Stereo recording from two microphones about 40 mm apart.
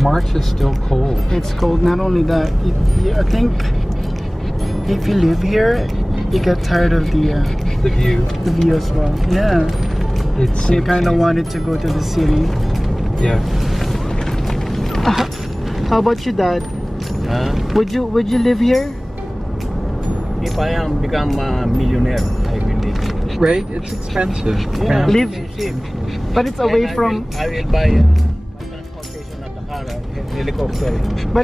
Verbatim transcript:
March is still cold. It's cold. Not only that, it, it, I think if you live here, you get tired of the uh, the view. The view as well. Yeah. It's so you kind of wanted to go to the city. Yeah. Uh, how about you, Dad? Huh? Would you Would you live here? If I am become a millionaire, I will live here. Right? It's expensive. Yeah, live, but it's away and from. I will, I will buy a transportation of the car, a helicopter. But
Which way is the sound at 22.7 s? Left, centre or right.
Centre.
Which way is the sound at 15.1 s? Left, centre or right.
Centre.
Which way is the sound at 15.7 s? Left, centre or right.
Centre.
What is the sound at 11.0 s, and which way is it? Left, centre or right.
Speech, centre.